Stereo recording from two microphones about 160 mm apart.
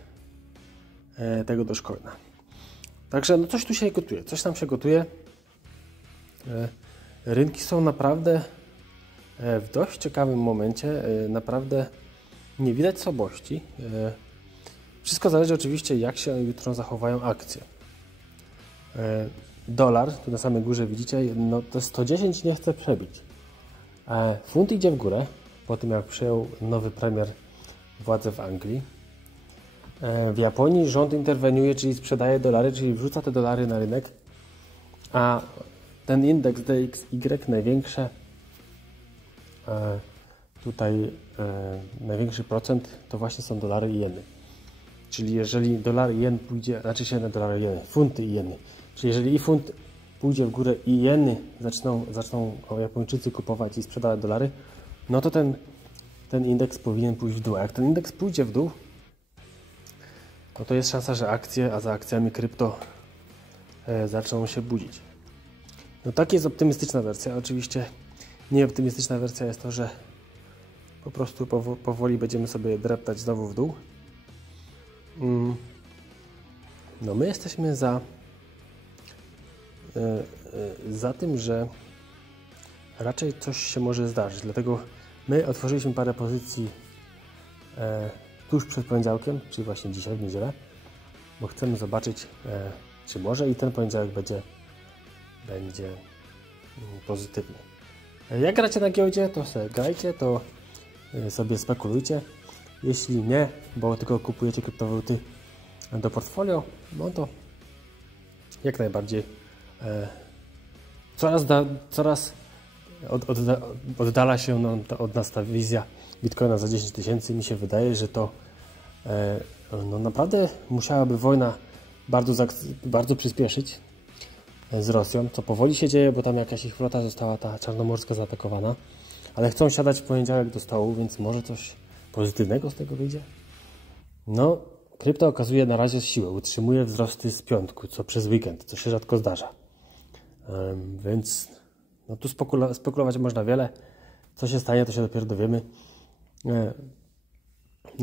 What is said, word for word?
e, tego doszkolna. Także no coś tu się gotuje, coś tam się gotuje. E, rynki są naprawdę e, w dość ciekawym momencie, e, naprawdę nie widać słabości. E, wszystko zależy oczywiście, jak się jutro zachowają akcje. E, dolar, tu na samej górze widzicie, no to sto dziesięć nie chce przebić. E, funt idzie w górę, po tym jak przejął nowy premier władzę w Anglii. E, w Japonii rząd interweniuje, czyli sprzedaje dolary, czyli wrzuca te dolary na rynek, a ten indeks D X Y, największe, e, tutaj e, największy procent to właśnie są dolary i jeny. Czyli jeżeli dolar i jen pójdzie, znaczy się na dolary i jeny, funty i jeny. Czyli jeżeli i funt pójdzie w górę i jeny zaczną, zaczną Japończycy kupować i sprzedawać dolary, no to ten, ten indeks powinien pójść w dół. A jak ten indeks pójdzie w dół, no to jest szansa, że akcje, a za akcjami krypto e, zaczną się budzić. No tak jest optymistyczna wersja. Oczywiście nieoptymistyczna wersja jest to, że po prostu powo powoli będziemy sobie dreptać znowu w dół. Mm. No my jesteśmy za za tym, że raczej coś się może zdarzyć, dlatego my otworzyliśmy parę pozycji e, tuż przed poniedziałkiem, czyli właśnie dzisiaj w niedzielę, bo chcemy zobaczyć, e, czy może i ten poniedziałek będzie, będzie pozytywny. Jak gracie na giełdzie, to sobie grajcie, to sobie spekulujcie. Jeśli nie, bo tylko kupujecie kryptowaluty do portfolio, no to jak najbardziej Coraz, da, coraz od, od, oddala się nam ta, od nas ta wizja Bitcoina za dziesięć tysięcy. Mi się wydaje, że to e, no naprawdę musiałaby wojna bardzo, bardzo przyspieszyć z Rosją, co powoli się dzieje, bo tam jakaś ich flota została ta czarnomorska zaatakowana, ale chcą siadać w poniedziałek do stołu, więc może coś pozytywnego z tego wyjdzie. No, krypto okazuje na razie siłę, utrzymuje wzrosty z piątku, co przez weekend, co się rzadko zdarza. Um, więc no tu spekula spekulować można wiele. Co się stanie, to się dopiero dowiemy. E,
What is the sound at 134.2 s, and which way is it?
Speech, 20° left (ahead or behind).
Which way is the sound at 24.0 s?
30° left (ahead or behind).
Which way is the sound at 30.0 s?
30° left (ahead or behind).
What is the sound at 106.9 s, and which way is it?
Speech, centre (ahead or behind).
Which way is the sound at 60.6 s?
Centre (ahead or behind).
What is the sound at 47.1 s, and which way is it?
Speech, 15° left (ahead or behind).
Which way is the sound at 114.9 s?
15° left (ahead or behind).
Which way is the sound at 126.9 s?
30° left (ahead or behind).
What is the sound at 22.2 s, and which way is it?
Speech, 45° left (ahead or behind).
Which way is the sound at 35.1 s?
30° left (ahead or behind).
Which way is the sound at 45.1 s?
Centre (ahead or behind).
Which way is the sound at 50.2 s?
25° left (ahead or behind).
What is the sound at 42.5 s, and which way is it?
Speech, 10° left (ahead or behind).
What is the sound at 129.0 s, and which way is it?
Speech, 20° left (ahead or behind).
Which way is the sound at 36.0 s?
5° left (ahead or behind).